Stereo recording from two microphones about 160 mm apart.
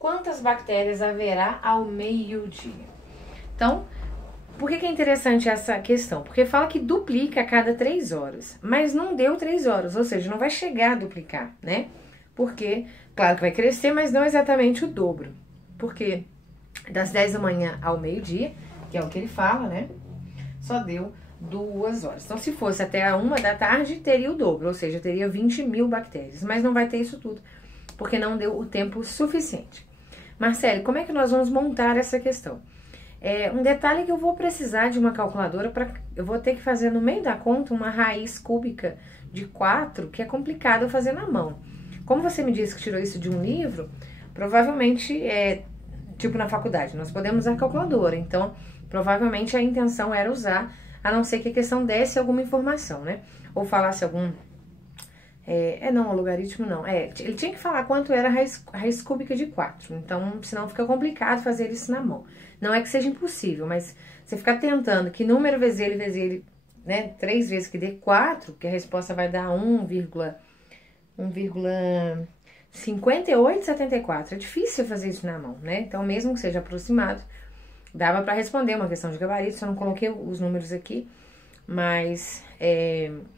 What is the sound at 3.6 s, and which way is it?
Speech, centre (ahead or behind).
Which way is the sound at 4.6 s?
10° left (ahead or behind).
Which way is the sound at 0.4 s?
30° left (ahead or behind).